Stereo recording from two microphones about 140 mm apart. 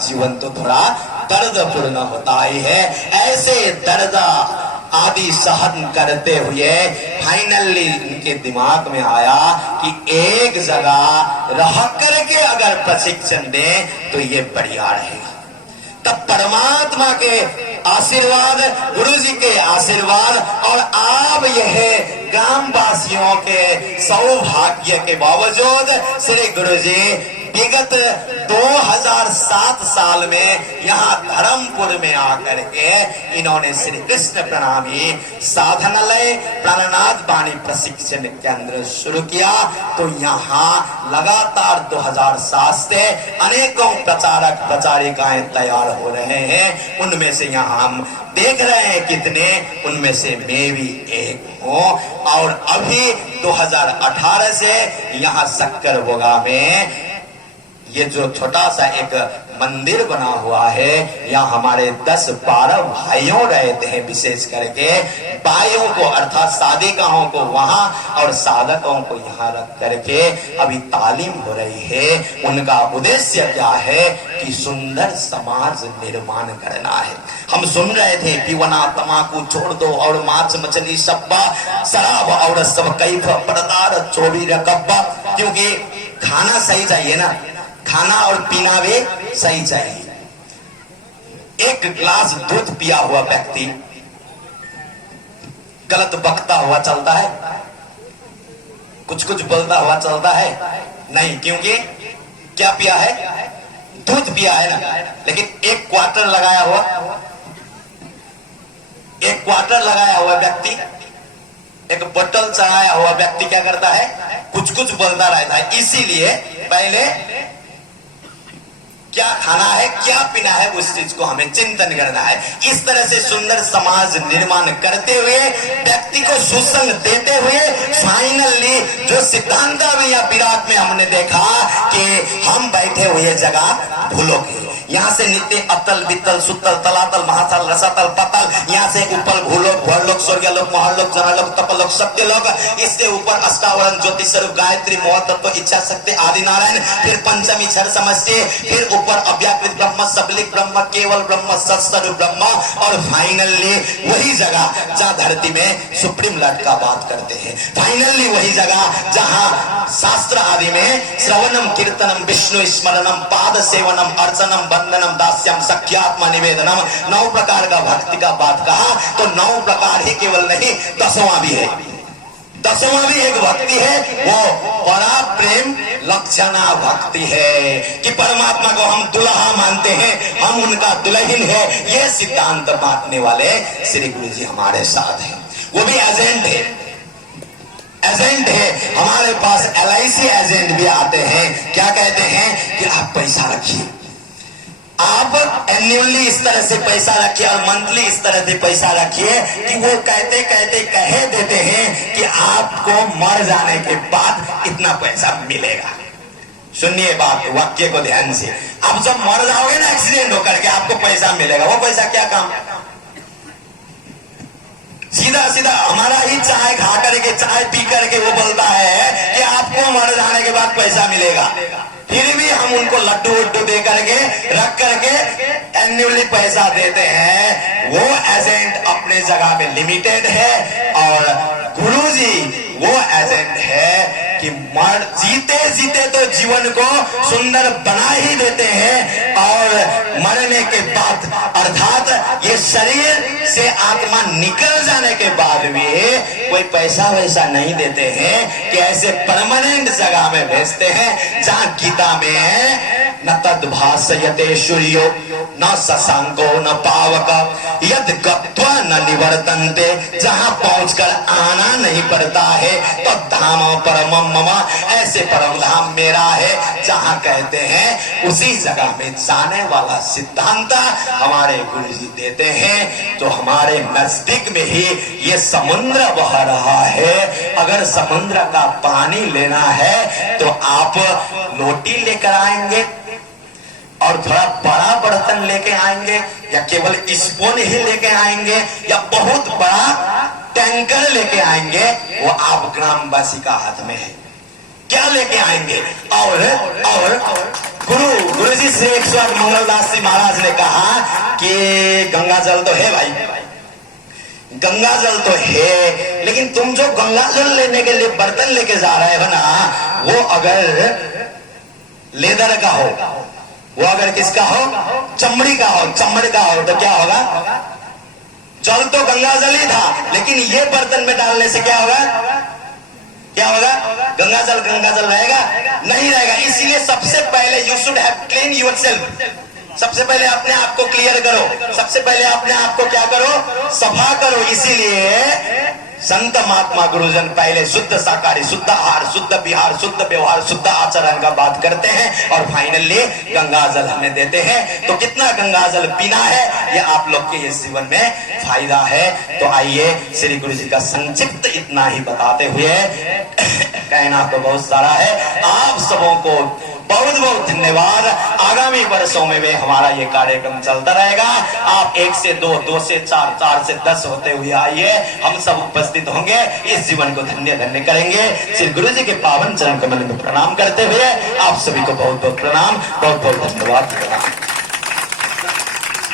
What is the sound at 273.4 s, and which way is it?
A man's voice, 65° right (ahead or behind).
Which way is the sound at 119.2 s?
65° right (ahead or behind).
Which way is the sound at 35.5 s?
65° right (ahead or behind).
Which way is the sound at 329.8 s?
75° right (ahead or behind).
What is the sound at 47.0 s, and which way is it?
A man's voice, 65° right (ahead or behind).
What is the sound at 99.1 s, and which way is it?
Speech, 60° right (ahead or behind).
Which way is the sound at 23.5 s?
60° right (ahead or behind).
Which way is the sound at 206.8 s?
70° right (ahead or behind).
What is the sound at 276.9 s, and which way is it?
A man's voice, 65° right (ahead or behind).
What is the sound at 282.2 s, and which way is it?
A man's voice, 65° right (ahead or behind).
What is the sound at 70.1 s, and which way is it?
A man's voice, 60° right (ahead or behind).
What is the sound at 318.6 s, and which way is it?
A man's voice, 70° right (ahead or behind).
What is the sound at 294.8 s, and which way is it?
A man's voice, 70° right (ahead or behind).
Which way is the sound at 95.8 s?
60° right (ahead or behind).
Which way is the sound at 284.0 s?
70° right (ahead or behind).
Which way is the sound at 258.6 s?
65° right (ahead or behind).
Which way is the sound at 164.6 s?
70° right (ahead or behind).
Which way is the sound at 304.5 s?
75° right (ahead or behind).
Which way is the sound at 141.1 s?
65° right (ahead or behind).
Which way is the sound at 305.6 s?
75° right (ahead or behind).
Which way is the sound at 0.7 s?
60° right (ahead or behind).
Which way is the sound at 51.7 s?
65° right (ahead or behind).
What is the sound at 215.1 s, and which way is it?
Speech, 70° right (ahead or behind).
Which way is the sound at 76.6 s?
65° right (ahead or behind).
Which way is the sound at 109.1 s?
60° right (ahead or behind).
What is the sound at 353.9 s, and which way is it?
A man's voice, 70° right (ahead or behind).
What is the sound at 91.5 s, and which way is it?
A man's voice, 65° right (ahead or behind).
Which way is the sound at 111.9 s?
65° right (ahead or behind).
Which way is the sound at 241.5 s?
70° right (ahead or behind).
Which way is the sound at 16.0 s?
65° right (ahead or behind).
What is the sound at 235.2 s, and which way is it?
Speech, 70° right (ahead or behind).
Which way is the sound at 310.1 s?
75° right (ahead or behind).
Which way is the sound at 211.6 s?
70° right (ahead or behind).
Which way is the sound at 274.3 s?
70° right (ahead or behind).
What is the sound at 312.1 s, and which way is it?
A man's voice, 75° right (ahead or behind).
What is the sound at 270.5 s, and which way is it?
Music, 65° right (ahead or behind).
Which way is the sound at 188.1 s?
65° right (ahead or behind).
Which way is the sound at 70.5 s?
65° right (ahead or behind).